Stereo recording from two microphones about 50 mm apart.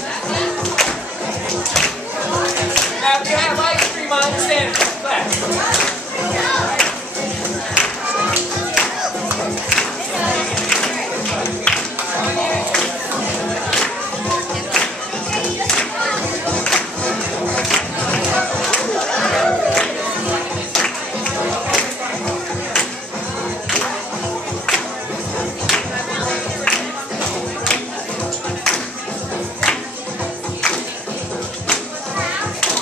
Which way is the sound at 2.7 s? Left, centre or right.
Centre.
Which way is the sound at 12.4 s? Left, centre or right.
Centre.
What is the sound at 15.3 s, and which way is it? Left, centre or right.
Music, centre.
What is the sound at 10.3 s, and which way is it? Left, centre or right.
Music, centre.